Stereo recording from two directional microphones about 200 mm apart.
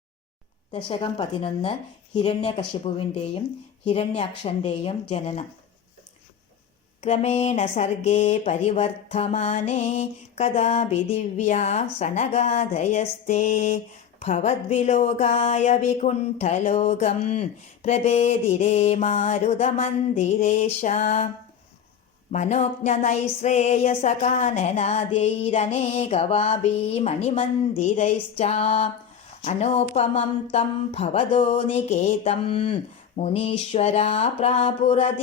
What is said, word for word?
ദശകം പതിനൊന്ന്. ഹിരണ്യകശിപുവിൻ്റെയും ഹിരണ്യാക്ഷൻ്റെയും ജനനം. ക്രമേണ സർഗേ പരിവർത്തമാനേ കദാപി ദിവ്യാ സനഗാധയസ്തേ ഭവദ്വിലോകായ വികുണ്ഠലോകം പ്രഭേദിരേ മാരുതമന്ദിരേശ മനോജ്ഞനൈശ്രേയസകാനനാദ്യൈരനേകവാപീ മണിമന്ദിരൈശ്ച അനോപമം തം ഭവതോ നികേതം മുനീശ്വരാ പ്രാപുരതി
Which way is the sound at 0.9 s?
25° left (ahead or behind).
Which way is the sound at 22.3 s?
35° left (ahead or behind).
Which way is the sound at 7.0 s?
35° left (ahead or behind).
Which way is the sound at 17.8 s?
35° left (ahead or behind).